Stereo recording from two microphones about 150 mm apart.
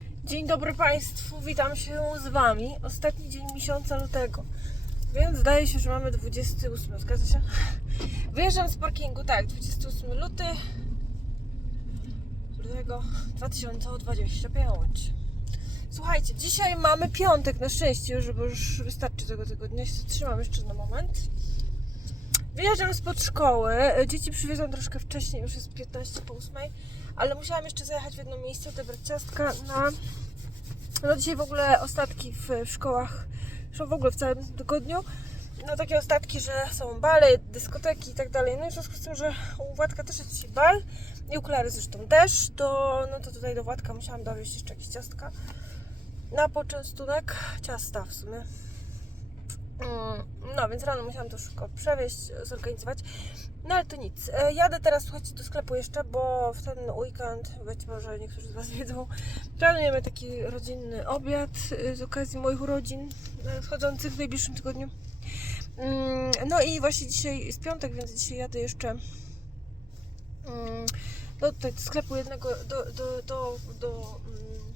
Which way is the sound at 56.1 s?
20° right (ahead or behind).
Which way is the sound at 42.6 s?
5° right (ahead or behind).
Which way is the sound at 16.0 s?
25° right (ahead or behind).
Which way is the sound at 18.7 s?
20° right (ahead or behind).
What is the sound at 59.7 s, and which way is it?
Speech, 20° right (ahead or behind).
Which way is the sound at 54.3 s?
20° right (ahead or behind).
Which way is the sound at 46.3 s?
10° right (ahead or behind).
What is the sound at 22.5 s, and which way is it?
Speech, 20° right (ahead or behind).